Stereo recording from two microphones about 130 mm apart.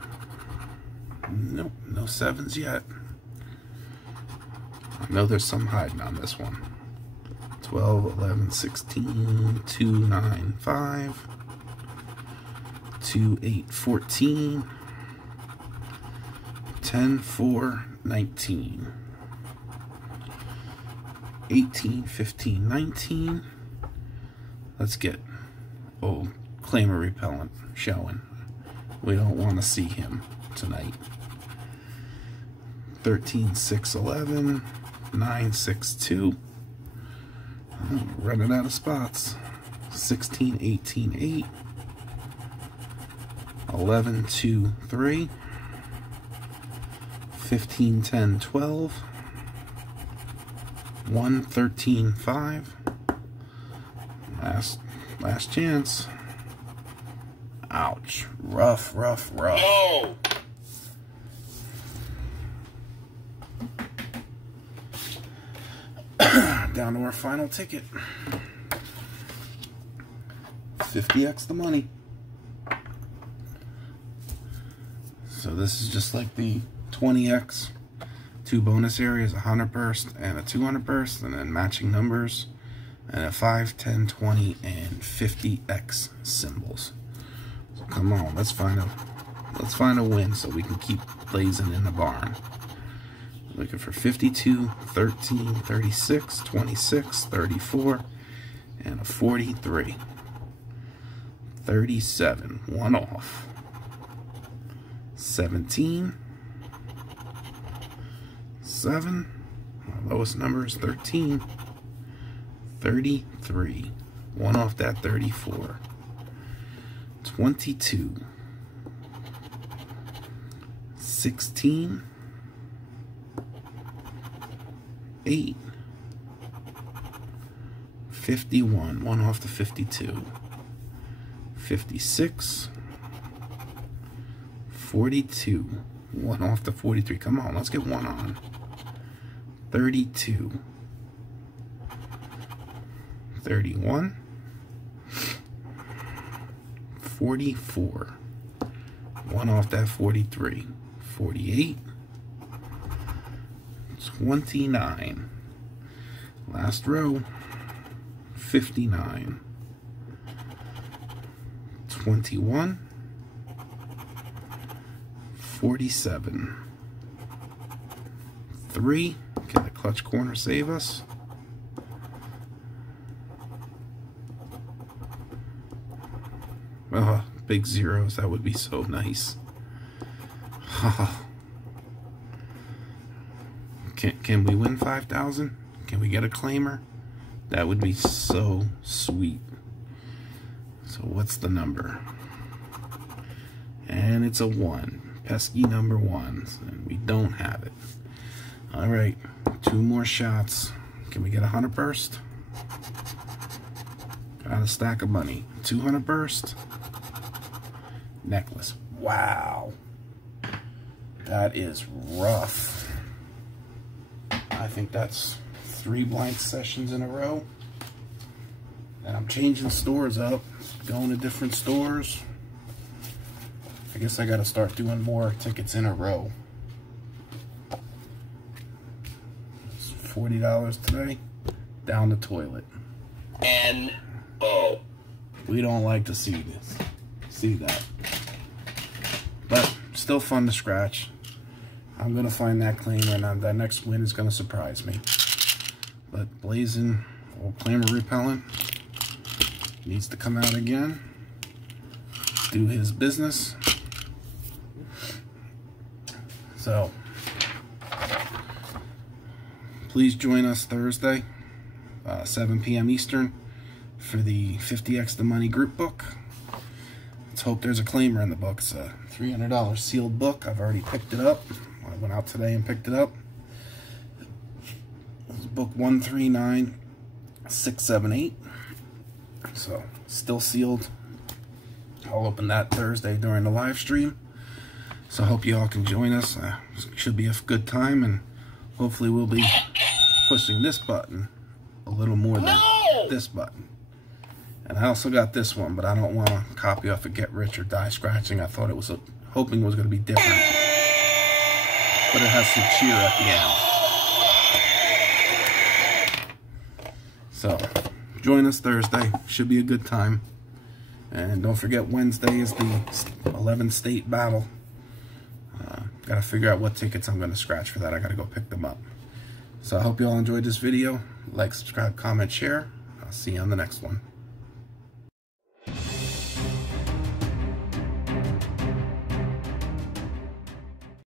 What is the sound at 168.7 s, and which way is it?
Speech, centre (ahead or behind).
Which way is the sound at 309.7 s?
10° right (ahead or behind).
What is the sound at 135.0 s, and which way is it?
Speech, 5° right (ahead or behind).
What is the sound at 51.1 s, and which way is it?
Speech, centre (ahead or behind).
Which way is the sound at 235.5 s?
20° left (ahead or behind).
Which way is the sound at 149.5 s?
Centre (ahead or behind).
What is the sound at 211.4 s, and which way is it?
Speech, 25° right (ahead or behind).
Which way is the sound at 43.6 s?
5° right (ahead or behind).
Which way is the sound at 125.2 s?
5° right (ahead or behind).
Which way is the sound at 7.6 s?
Centre (ahead or behind).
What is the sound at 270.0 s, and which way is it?
Speech, 15° right (ahead or behind).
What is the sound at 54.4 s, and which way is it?
Speech, centre (ahead or behind).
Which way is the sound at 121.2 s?
5° right (ahead or behind).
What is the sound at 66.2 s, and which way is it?
Speech, centre (ahead or behind).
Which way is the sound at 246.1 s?
5° right (ahead or behind).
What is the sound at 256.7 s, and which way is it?
Speech, 15° right (ahead or behind).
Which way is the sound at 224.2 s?
10° right (ahead or behind).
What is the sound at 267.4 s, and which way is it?
Speech, 5° right (ahead or behind).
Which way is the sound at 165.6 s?
5° right (ahead or behind).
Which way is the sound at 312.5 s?
Centre (ahead or behind).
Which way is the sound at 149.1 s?
15° right (ahead or behind).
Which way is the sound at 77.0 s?
Centre (ahead or behind).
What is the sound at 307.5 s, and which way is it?
Speech, 15° right (ahead or behind).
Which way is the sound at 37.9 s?
Centre (ahead or behind).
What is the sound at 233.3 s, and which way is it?
Speech, 55° left (ahead or behind).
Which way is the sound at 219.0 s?
25° right (ahead or behind).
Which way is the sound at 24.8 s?
Centre (ahead or behind).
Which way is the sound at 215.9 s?
30° right (ahead or behind).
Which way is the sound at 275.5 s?
15° right (ahead or behind).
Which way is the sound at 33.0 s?
Centre (ahead or behind).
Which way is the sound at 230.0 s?
15° right (ahead or behind).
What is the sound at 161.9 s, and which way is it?
Speech, 5° right (ahead or behind).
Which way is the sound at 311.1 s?
25° right (ahead or behind).